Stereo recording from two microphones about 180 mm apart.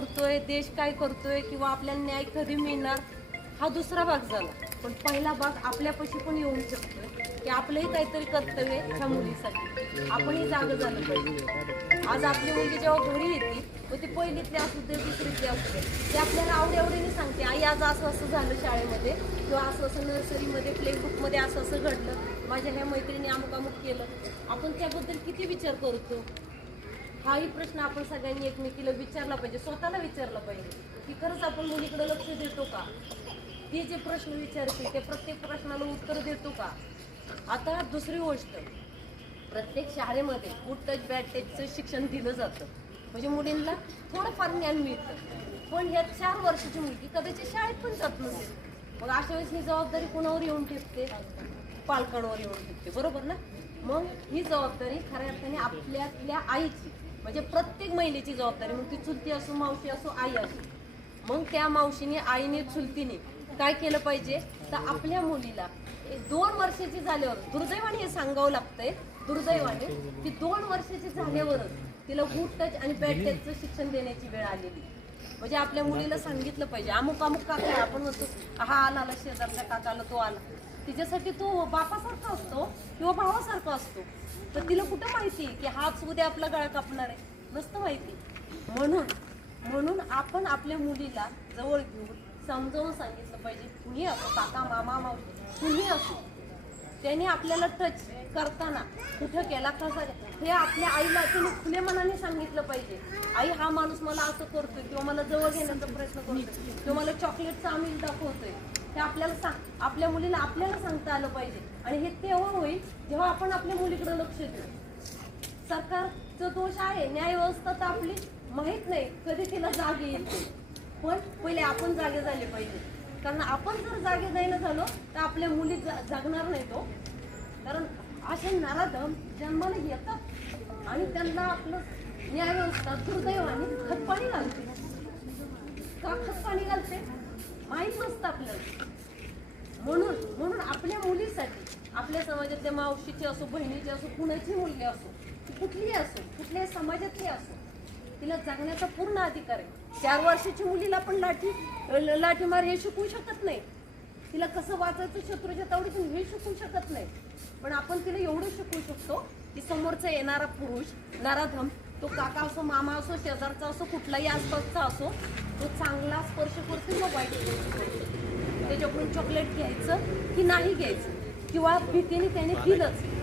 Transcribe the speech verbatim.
करतोय, देश काय करतोय किंवा आपल्याला न्याय कधी मिळणार हा दुसरा भाग झाला. पण पहिला भाग आपल्यापाशी पण येऊ शकतोय की आपलंही काहीतरी कर्तव्य ह्या मुलीसाठी आपणही जागं झालं पाहिजे. आज आपली मुलगी जेव्हा घरी येते व ती पहिलीतली असू दे दुसरीतली असू दे ते आपल्याला आवडीआवडीने सांगते, आई आज असं असं झालं शाळेमध्ये किंवा असं असं नर्सरीमध्ये प्ले ग्रुपमध्ये असं असं घडलं, माझ्या ह्या मैत्रिणी अमुक अमुक केलं. आपण त्याबद्दल किती विचार करतो हाही प्रश्न आपण सगळ्यांनी एकमेकीला विचारला पाहिजे, स्वतःला विचारला पाहिजे की खरंच आपण मुलीकडे लक्ष देतो का. ती जे प्रश्न विचारते त्या प्रत्येक प्रश्नाला उत्तर देतो का. आता दुसरी गोष्ट, प्रत्येक शाळेमध्ये गुड टच बॅड टचचं शिक्षण दिलं जातं म्हणजे मुलींना थोडंफार ज्ञान मिळतं. पण ह्या चार वर्षाची मुलगी कदाचित शाळेत पण जात नसेल, मग अशा वेळेस ही जबाबदारी कोणावर येऊन ठेपते, पालकांवर येऊन ठेपते, बरोबर ना. मग ही जबाबदारी खऱ्या अर्थाने आपल्यातल्या आईची म्हणजे प्रत्येक महिलेची जबाबदारी, मग ती चुलती असो मावशी असो आई असो. मग त्या मावशीने आईने चुलतीने काय केलं पाहिजे तर आपल्या मुलीला दोन वर्षाची झाल्यावर, दुर्दैवाने हे सांगावं लागतंय दुर्दैवाने की दोन वर्षाची झाल्यावरच तिला गुड टच आणि बॅड टचचं शिक्षण देण्याची वेळ आलेली. म्हणजे आपल्या मुलीला सांगितलं पाहिजे अमुक अमुक काका आपण म्हणतो हा आला आला शेजारच्या काकाला तो आला, तिच्यासाठी तो बापासारखा असतो किंवा भावासारखा असतो. तर तिला कुठं माहिती की हाच उद्या आपला गळा कापणार आहे, नसतं माहिती. म्हणून म्हणून आपण आपल्या मुलीला जवळ घेऊन समजावून सांगितलं पाहिजे, कुणी असो काका मामा मावशी कुणी असो, त्याने आपल्याला टच करताना कुठं केला कसा हे आपल्या आईला तिने खुले मनाने सांगितलं पाहिजे. आई हा माणूस मला असं करतोय किंवा मला जवळ घेण्याचा प्रयत्न करतोय किंवा मला चॉकलेटचा आमिल दाखवतोय, हे आपल्याला सांग आपल्या मुलीला आपल्याला सांगता आलं पाहिजे. आणि हे तेव्हा होईल जेव्हा आपण आपल्या मुलीकडे लक्ष देऊ. सरकारचा दोष आहे, न्याय व्यवस्था तर आपली माहीत नाही कधी तिला जाग येईल, पण पहिले आपण जागे झाले पाहिजे. कारण आपण जर जागे जायला झालो तर आपल्या मुली जागणार नाही तो. कारण असे नराधम जन्माला येतात आणि त्यांना आपलं न्याय व्यवस्था दुर्दैवाने खतपाणी घालते. का खतपाणी घालते माहीत नसतं आपल्याला. म्हणून म्हणून आपल्या मुलीसाठी आपल्या समाजातल्या मावशीची असो बहिणीची असो कुणाची मुलगी असो कुठलीही असो कुठल्याही समाजातली असो तिला जगण्याचा पूर्ण अधिकार आहे. चार वर्षाची मुलीला पण लाठी लाठीमार हे शिकवू शकत नाही, तिला कसं वाचायचं शत्रूच्या तावडीतून हे शिकवू शकत नाही. पण आपण तिला एवढं शिकवू शकतो की समोरचा येणारा पुरुष नराधम तो काका असो मामा असो शेजारचा असो कुठलाही आसपासचा असो तो चांगला स्पर्श करतो किंवा वाईट त्याच्याकडून चॉकलेट घ्यायचं की नाही घ्यायचं किंवा भीतीने त्याने दिलंच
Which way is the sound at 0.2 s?
Centre (ahead or behind).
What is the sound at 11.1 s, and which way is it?
Speech, 20° left (ahead or behind).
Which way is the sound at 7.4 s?
Centre (ahead or behind).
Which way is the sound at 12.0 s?
Centre (ahead or behind).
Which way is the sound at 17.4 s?
10° left (ahead or behind).